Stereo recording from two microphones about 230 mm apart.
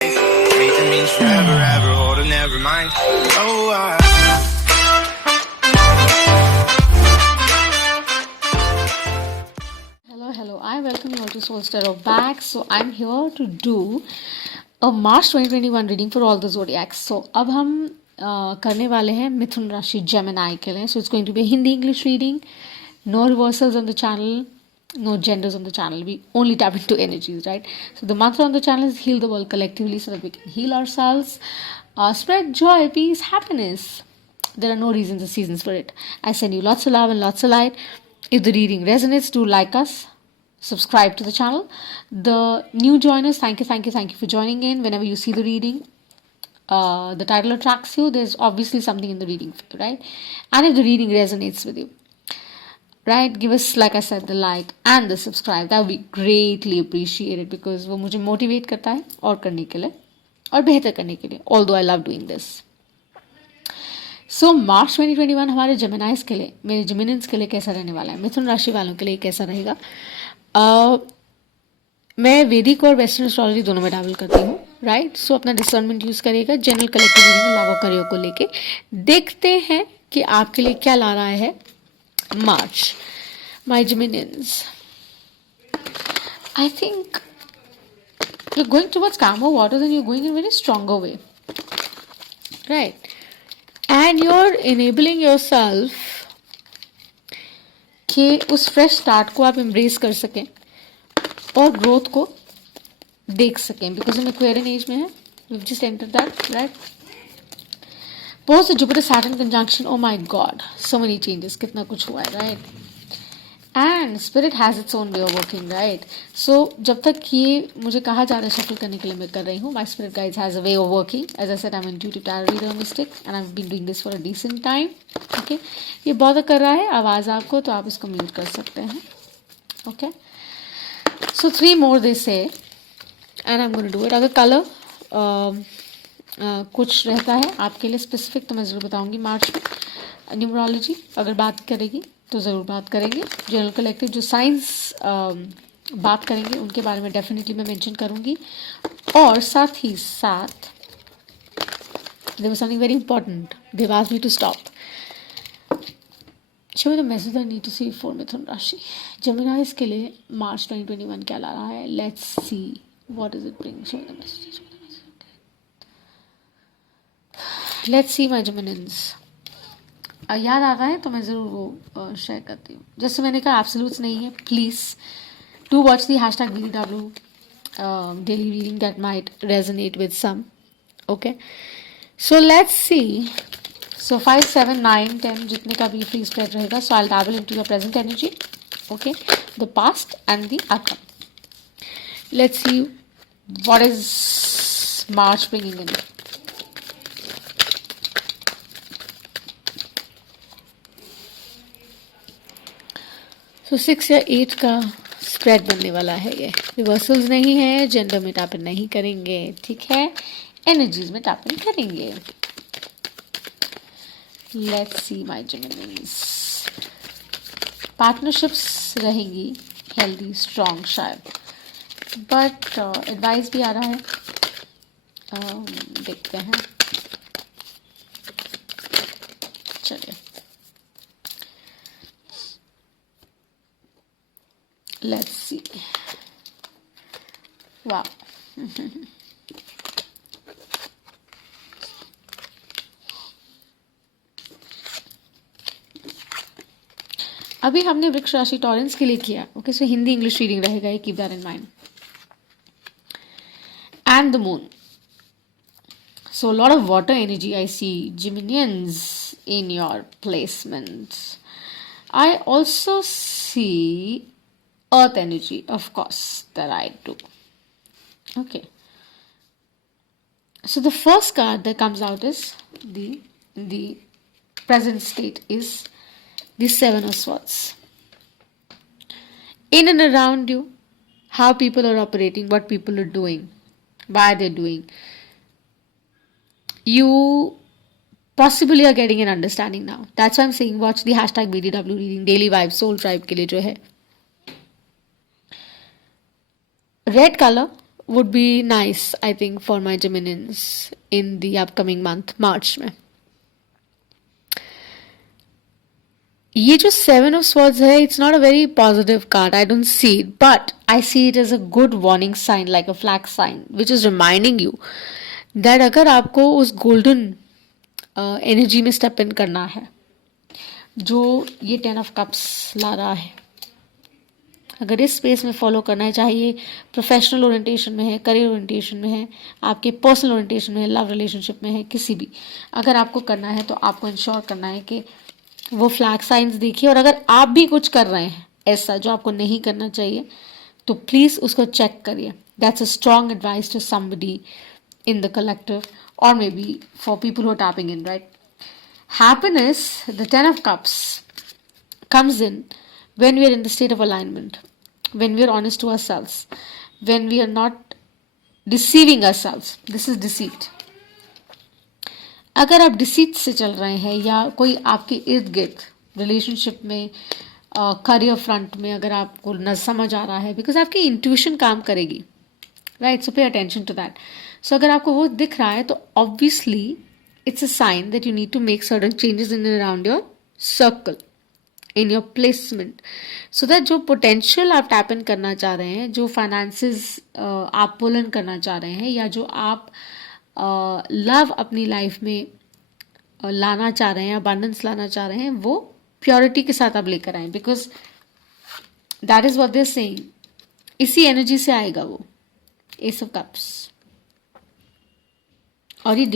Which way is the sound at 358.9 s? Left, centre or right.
Left.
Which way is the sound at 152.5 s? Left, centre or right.
Left.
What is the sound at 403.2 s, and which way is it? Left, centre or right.
A woman's voice, left.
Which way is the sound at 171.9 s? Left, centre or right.
Left.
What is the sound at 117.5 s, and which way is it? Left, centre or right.
A woman's voice, left.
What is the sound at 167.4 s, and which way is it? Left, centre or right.
Speech, left.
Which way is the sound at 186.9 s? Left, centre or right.
Left.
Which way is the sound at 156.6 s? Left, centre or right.
Left.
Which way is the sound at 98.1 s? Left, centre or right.
Left.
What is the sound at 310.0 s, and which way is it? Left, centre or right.
A woman's voice, left.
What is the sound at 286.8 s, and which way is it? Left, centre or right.
Speech, left.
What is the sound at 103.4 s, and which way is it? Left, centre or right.
A woman's voice, left.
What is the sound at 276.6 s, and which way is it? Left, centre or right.
A woman's voice, left.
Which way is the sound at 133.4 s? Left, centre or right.
Left.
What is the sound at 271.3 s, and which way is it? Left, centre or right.
Speech, left.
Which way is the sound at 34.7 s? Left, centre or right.
Left.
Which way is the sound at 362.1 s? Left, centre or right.
Left.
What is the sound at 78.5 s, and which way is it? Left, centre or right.
A woman's voice, left.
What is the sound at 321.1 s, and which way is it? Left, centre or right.
A woman's voice, left.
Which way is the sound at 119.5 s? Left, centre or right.
Left.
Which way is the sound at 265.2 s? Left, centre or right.
Left.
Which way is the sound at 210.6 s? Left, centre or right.
Left.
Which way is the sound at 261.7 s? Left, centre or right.
Left.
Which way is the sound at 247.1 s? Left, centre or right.
Left.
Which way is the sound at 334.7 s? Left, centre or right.
Left.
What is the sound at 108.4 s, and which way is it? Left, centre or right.
A woman's voice, left.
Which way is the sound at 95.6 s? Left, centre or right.
Left.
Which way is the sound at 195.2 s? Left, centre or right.
Left.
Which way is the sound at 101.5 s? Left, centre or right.
Left.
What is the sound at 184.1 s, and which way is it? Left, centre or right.
A woman's voice, left.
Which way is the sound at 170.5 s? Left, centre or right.
Left.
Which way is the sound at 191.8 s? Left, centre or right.
Left.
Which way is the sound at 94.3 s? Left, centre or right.
Left.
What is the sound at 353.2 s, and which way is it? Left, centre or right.
A woman's voice, left.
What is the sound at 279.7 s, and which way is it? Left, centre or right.
A woman's voice, left.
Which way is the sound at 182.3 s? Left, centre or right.
Left.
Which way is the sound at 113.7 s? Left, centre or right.
Left.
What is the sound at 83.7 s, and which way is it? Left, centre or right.
A woman's voice, left.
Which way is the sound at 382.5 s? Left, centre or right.
Left.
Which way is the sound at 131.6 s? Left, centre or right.
Left.